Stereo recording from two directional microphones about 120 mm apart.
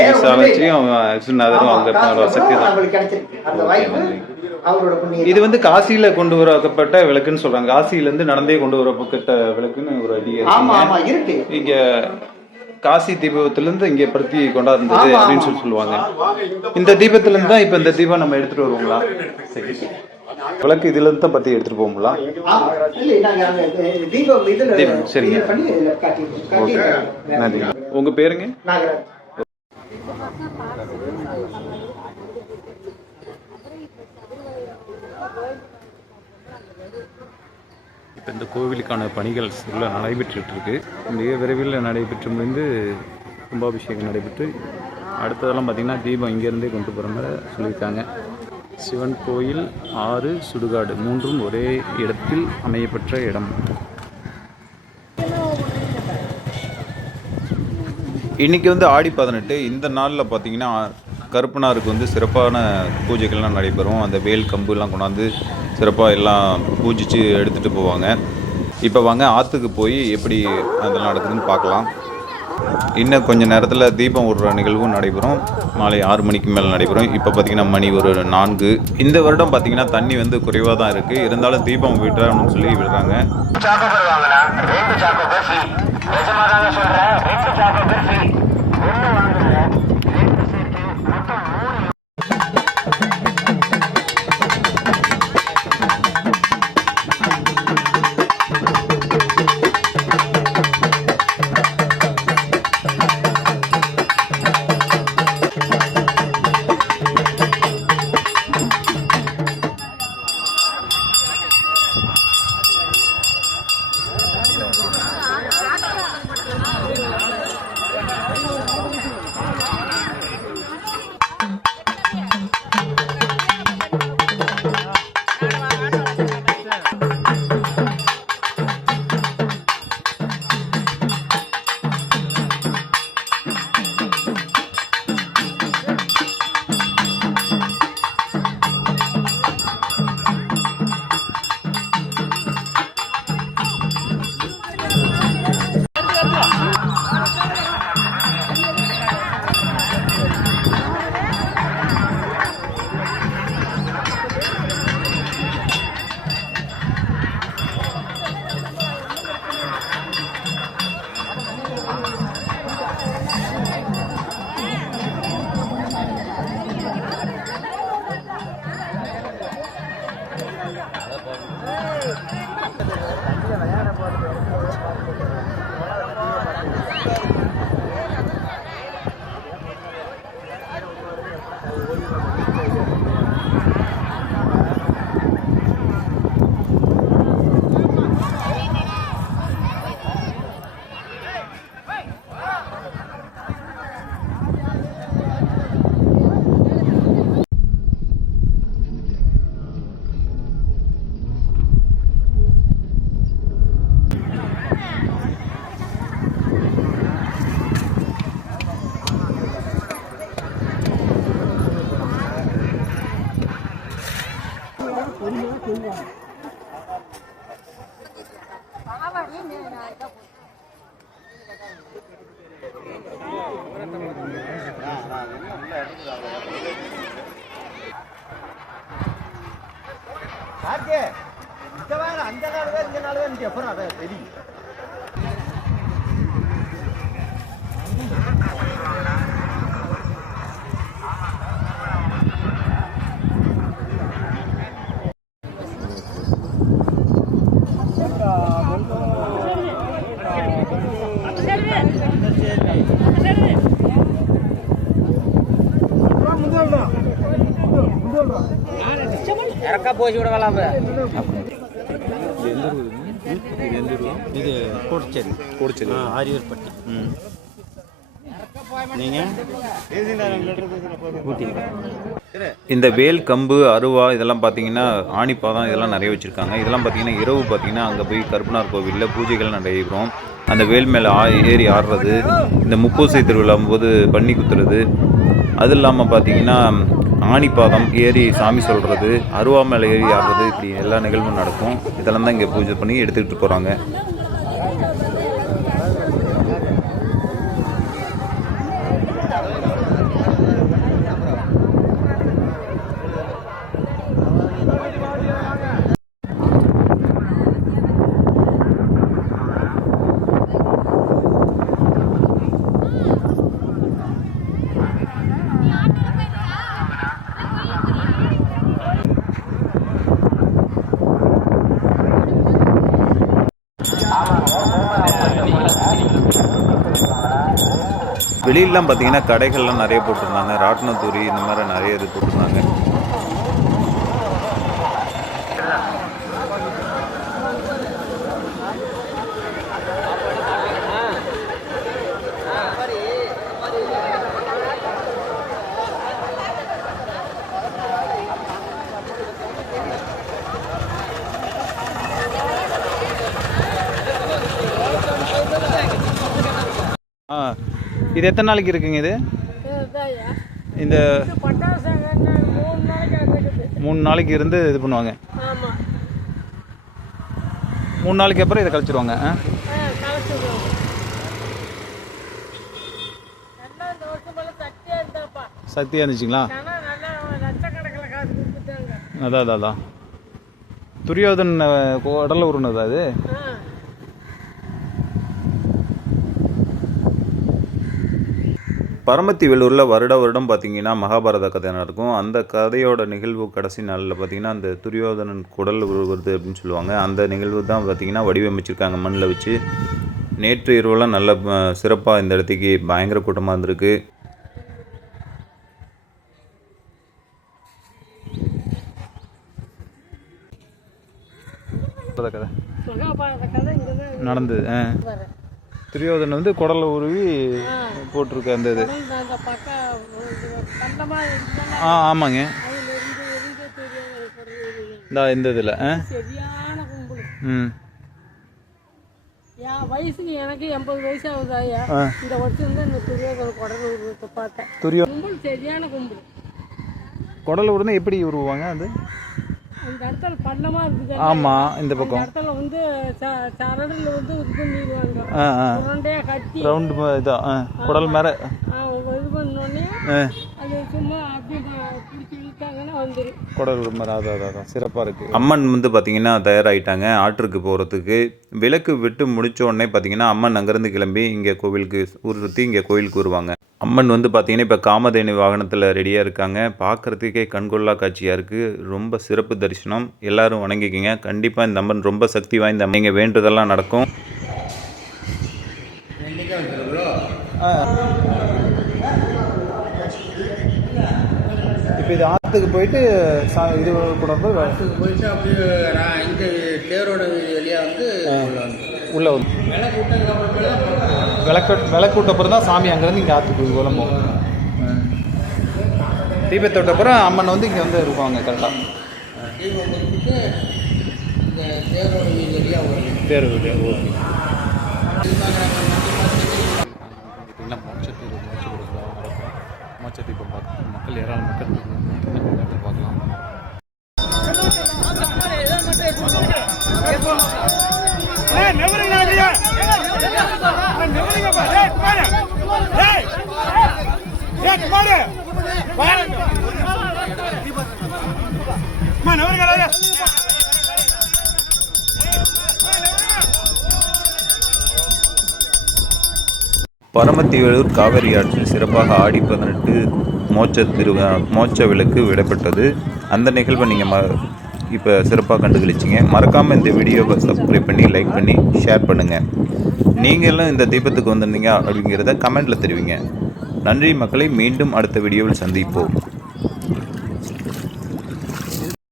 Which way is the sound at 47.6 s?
5° left (ahead or behind).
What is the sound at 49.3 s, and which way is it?
Speech, 10° left (ahead or behind).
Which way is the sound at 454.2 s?
30° right (ahead or behind).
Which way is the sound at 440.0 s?
70° left (ahead or behind).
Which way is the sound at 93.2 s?
5° left (ahead or behind).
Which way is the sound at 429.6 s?
55° left (ahead or behind).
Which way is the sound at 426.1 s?
55° left (ahead or behind).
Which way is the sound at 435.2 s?
90° left.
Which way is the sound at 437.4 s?
25° right (ahead or behind).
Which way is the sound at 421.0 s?
65° left (ahead or behind).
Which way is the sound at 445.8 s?
65° left (ahead or behind).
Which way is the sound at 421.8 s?
Centre (ahead or behind).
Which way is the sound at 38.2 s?
Centre (ahead or behind).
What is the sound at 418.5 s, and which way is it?
A man's voice, centre (ahead or behind).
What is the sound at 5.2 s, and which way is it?
A man's voice, 5° left (ahead or behind).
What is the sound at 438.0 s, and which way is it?
Speech, centre (ahead or behind).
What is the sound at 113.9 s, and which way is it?
Music, 25° left (ahead or behind).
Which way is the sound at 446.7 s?
Centre (ahead or behind).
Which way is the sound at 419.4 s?
85° left.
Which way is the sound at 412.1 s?
Centre (ahead or behind).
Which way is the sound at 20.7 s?
30° right (ahead or behind).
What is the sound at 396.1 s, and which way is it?
Speech, 25° right (ahead or behind).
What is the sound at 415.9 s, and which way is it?
Speech, 20° right (ahead or behind).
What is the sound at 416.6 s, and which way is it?
Speech, 10° left (ahead or behind).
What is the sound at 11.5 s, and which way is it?
A man's voice, centre (ahead or behind).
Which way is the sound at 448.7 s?
70° left (ahead or behind).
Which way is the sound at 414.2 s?
Centre (ahead or behind).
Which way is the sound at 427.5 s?
5° left (ahead or behind).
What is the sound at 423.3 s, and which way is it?
Crow, 65° right (ahead or behind).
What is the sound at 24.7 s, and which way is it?
Speech, 10° right (ahead or behind).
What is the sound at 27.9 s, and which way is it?
Speech, centre (ahead or behind).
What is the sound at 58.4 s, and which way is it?
Speech, 15° right (ahead or behind).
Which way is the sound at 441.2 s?
20° right (ahead or behind).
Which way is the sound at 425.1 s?
Centre (ahead or behind).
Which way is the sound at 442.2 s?
70° left (ahead or behind).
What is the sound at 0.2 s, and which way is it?
A man's voice, centre (ahead or behind).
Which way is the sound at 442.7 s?
60° left (ahead or behind).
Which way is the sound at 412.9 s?
60° left (ahead or behind).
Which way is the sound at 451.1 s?
75° left (ahead or behind).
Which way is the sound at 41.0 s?
Centre (ahead or behind).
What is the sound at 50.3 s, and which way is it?
Speech, centre (ahead or behind).